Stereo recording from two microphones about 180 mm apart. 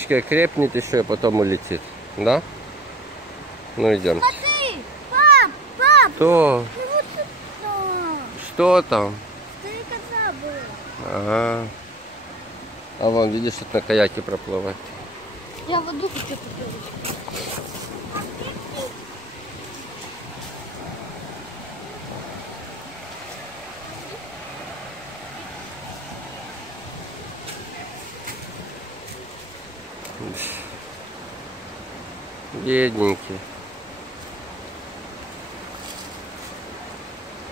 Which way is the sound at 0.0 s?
10° right (ahead or behind).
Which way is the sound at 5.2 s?
65° right (ahead or behind).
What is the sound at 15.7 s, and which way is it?
Speech, 25° left (ahead or behind).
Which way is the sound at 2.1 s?
Centre (ahead or behind).